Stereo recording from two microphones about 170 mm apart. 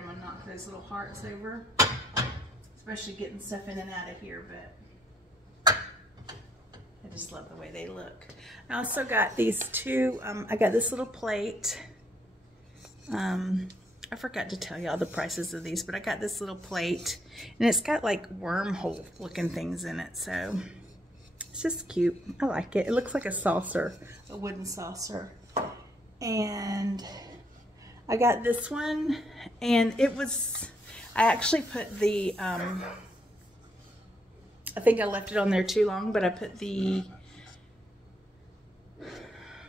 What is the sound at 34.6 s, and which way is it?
A woman's voice, 10° right (ahead or behind).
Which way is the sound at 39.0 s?
Centre (ahead or behind).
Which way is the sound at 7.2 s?
5° left (ahead or behind).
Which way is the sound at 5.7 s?
25° right (ahead or behind).